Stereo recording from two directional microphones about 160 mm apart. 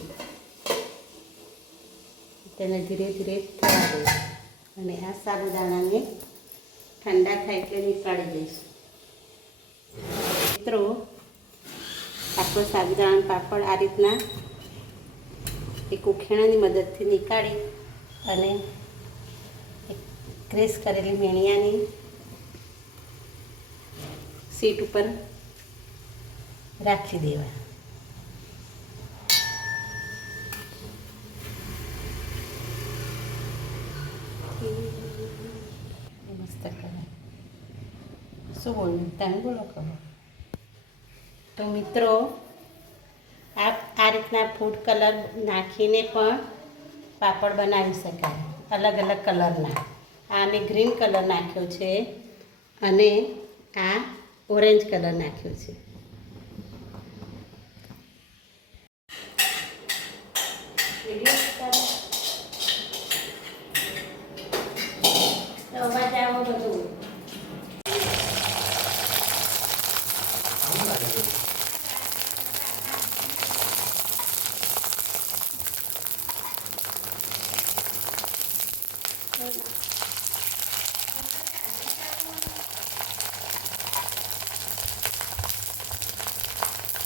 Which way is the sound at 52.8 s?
50° left (ahead or behind).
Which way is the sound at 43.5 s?
40° left (ahead or behind).